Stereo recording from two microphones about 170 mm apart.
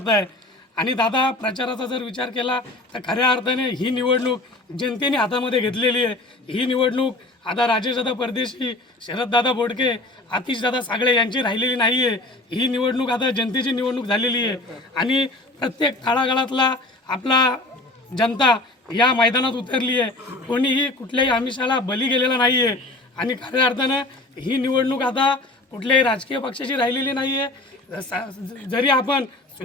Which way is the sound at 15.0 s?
30° left (ahead or behind).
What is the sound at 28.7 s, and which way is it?
Speech, 30° left (ahead or behind).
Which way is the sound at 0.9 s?
25° left (ahead or behind).